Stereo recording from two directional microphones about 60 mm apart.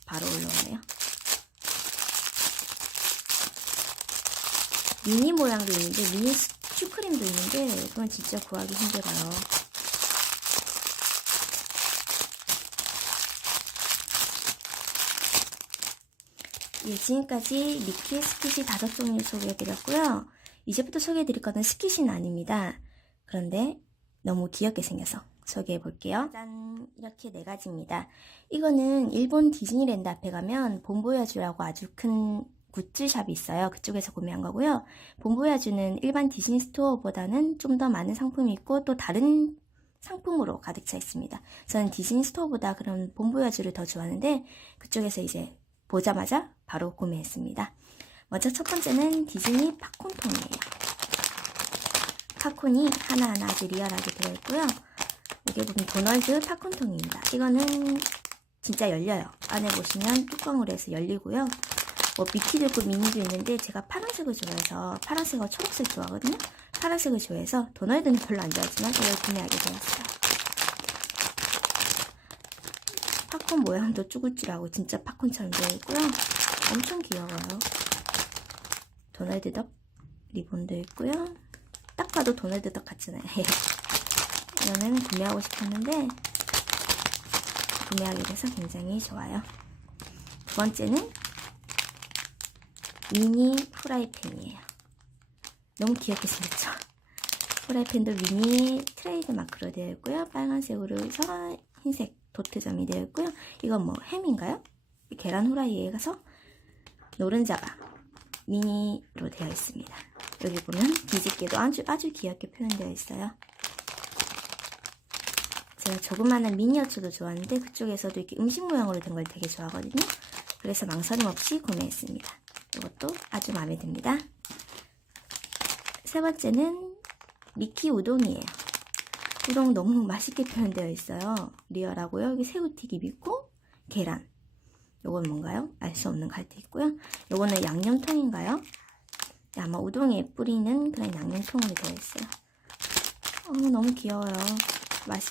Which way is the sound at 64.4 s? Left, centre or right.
Centre.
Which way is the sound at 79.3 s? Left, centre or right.
Right.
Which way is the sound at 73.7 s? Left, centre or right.
Right.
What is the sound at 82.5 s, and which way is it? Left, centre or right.
Speech, right.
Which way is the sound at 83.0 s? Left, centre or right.
Right.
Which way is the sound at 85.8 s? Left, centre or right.
Right.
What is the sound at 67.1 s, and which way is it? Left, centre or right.
Speech, right.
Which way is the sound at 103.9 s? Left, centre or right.
Right.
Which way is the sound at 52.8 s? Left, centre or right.
Right.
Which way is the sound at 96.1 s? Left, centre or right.
Right.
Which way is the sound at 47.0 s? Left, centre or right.
Right.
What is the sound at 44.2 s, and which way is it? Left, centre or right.
Speech, right.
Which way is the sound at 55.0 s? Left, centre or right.
Centre.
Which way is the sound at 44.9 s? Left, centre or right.
Right.